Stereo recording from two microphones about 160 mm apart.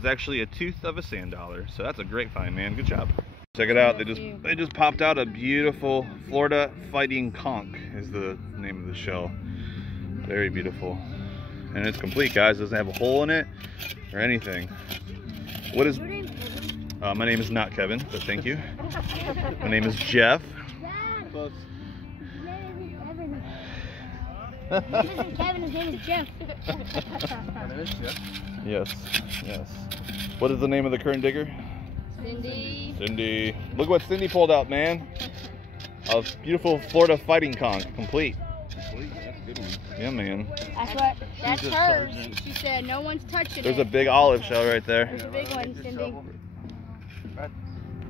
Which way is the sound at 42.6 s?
40° left (ahead or behind).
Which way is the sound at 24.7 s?
20° right (ahead or behind).